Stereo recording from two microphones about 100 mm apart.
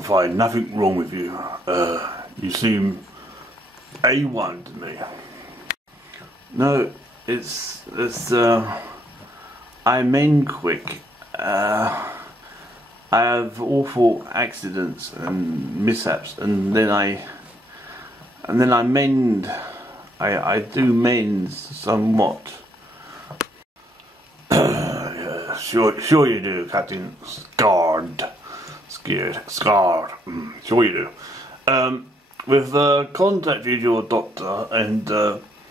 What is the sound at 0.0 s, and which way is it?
Speech, 35° right (ahead or behind).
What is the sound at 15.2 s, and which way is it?
Speech, 20° right (ahead or behind).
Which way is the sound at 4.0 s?
35° right (ahead or behind).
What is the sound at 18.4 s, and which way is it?
A man's voice, 30° right (ahead or behind).